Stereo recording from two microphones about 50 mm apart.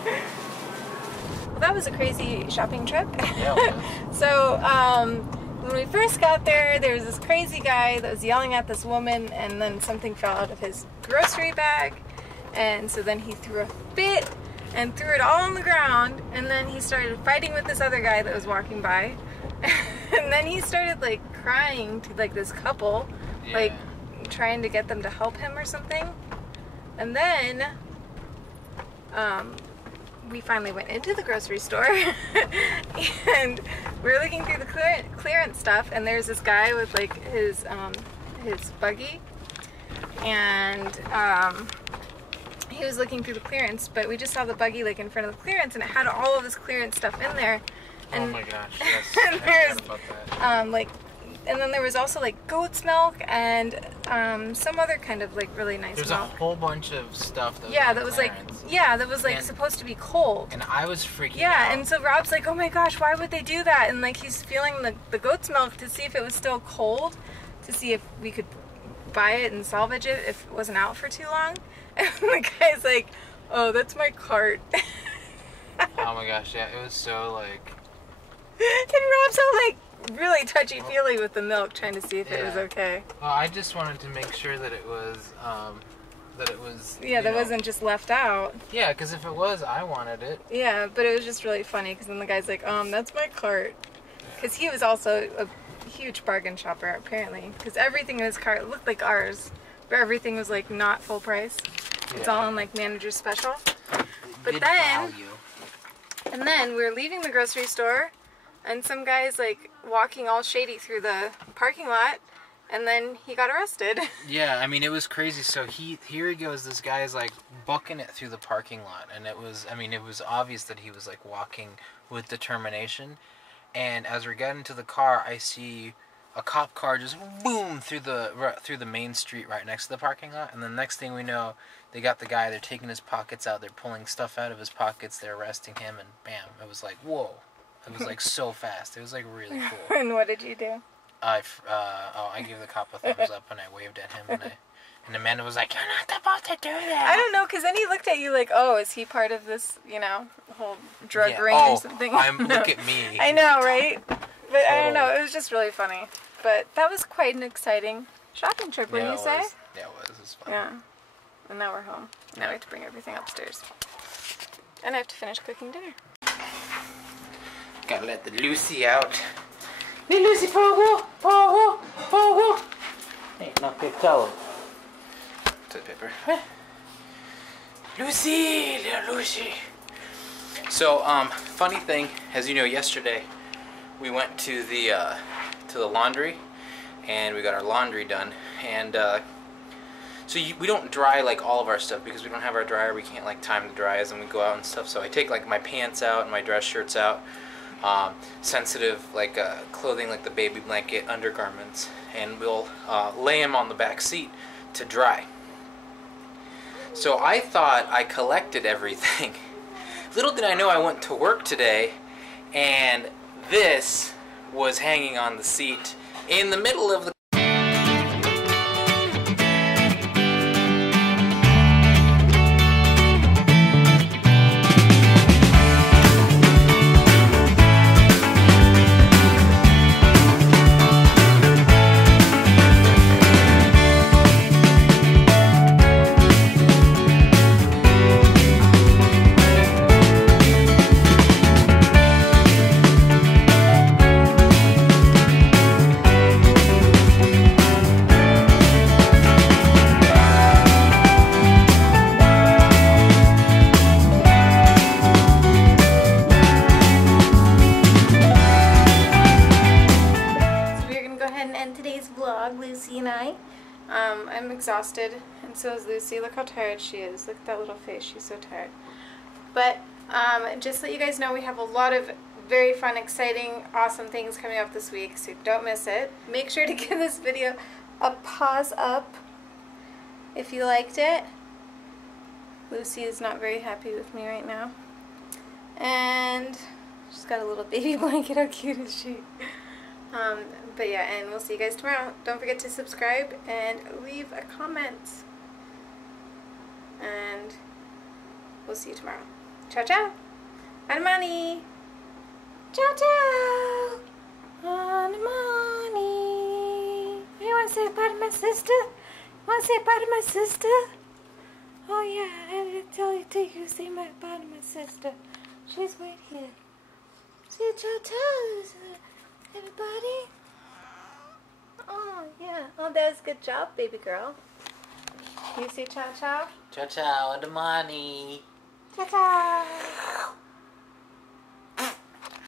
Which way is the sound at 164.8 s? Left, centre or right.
Centre.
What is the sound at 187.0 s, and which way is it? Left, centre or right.
Speech, centre.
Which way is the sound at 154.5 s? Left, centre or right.
Centre.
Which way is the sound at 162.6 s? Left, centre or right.
Centre.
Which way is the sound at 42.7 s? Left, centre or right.
Centre.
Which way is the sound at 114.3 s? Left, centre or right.
Left.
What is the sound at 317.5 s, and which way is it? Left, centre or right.
A woman's voice, right.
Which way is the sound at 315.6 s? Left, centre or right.
Right.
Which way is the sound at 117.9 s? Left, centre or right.
Centre.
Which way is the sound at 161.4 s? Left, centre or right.
Right.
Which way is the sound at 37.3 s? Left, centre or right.
Centre.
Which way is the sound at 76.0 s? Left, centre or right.
Left.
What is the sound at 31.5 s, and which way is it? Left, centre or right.
Speech, centre.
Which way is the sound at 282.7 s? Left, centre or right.
Centre.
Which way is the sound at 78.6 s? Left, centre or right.
Centre.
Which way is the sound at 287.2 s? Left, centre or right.
Centre.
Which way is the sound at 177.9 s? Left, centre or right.
Centre.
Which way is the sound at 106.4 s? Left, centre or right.
Right.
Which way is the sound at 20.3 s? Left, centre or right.
Centre.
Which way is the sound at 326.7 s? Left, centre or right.
Centre.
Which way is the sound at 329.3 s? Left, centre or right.
Centre.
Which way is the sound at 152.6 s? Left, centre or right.
Left.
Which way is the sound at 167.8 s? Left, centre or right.
Centre.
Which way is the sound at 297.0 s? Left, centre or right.
Centre.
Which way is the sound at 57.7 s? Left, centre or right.
Centre.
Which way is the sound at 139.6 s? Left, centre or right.
Right.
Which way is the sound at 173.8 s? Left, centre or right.
Left.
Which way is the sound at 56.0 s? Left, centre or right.
Left.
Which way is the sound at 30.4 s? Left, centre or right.
Centre.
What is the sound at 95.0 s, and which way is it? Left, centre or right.
Speech, centre.